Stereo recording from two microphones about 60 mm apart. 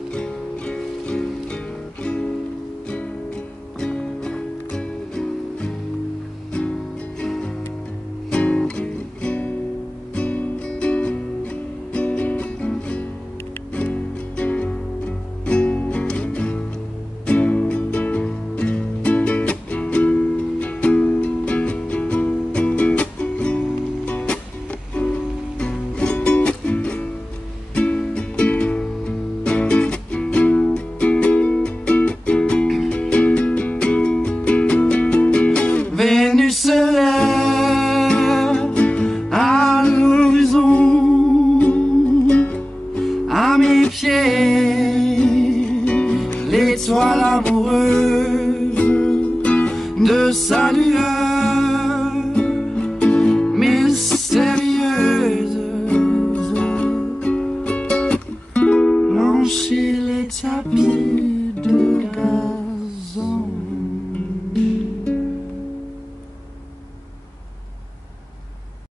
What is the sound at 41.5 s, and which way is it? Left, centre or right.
Music, left.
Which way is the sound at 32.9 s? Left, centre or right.
Centre.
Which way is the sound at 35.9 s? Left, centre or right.
Centre.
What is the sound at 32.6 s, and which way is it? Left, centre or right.
Music, centre.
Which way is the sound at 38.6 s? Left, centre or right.
Centre.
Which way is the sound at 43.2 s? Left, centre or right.
Centre.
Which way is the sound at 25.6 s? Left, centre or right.
Centre.